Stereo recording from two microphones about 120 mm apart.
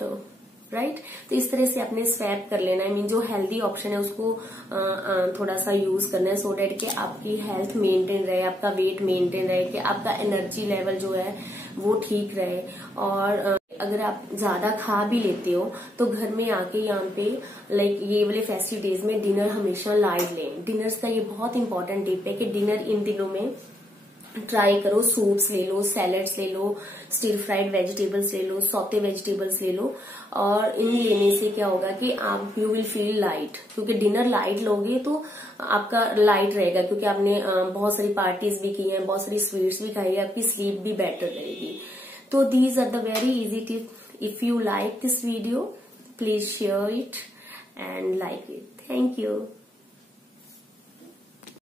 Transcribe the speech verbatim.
Right right? तो इस तरह से आपने स्वैप कर लेना है, I मीन जो हेल्दी ऑप्शन है उसको आ, आ, थोड़ा सा यूज करना है, सो डेट कि आपकी हेल्थ मेंटेन रहे, आपका वेट मेंटेन रहे, कि आपका एनर्जी लेवल जो है वो ठीक रहे। और आ, अगर आप ज्यादा खा भी लेते हो तो घर में आके यहाँ पे लाइक ये वाले फेस्टिव डेज में डिनर हमेशा लाइट लें। डिनर्स का ये बहुत इंपॉर्टेंट टिप है कि डिनर इन दिनों में ट्राई करो, सूप्स ले लो, सैलड्स ले लो, स्टिर फ्राइड वेजिटेबल्स ले लो, सौते वेजिटेबल्स ले लो, और इन लेने से क्या होगा कि आप यू विल फील लाइट, क्योंकि डिनर लाइट लोगे तो आपका लाइट रहेगा, क्योंकि आपने बहुत सारी पार्टीज भी की हैं, बहुत सारी स्वीट्स भी खाई है, आपकी स्लीप भी बेटर रहेगी। तो these are the very easy tip. If you like this video please share it and like it. Thank you.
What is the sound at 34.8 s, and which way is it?
A woman's voice, 20° right (ahead or behind).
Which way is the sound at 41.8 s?
15° right (ahead or behind).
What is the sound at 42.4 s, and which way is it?
A woman's voice, 15° right (ahead or behind).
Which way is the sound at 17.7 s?
15° right (ahead or behind).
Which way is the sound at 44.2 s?
15° right (ahead or behind).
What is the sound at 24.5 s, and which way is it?
A woman's voice, 15° right (ahead or behind).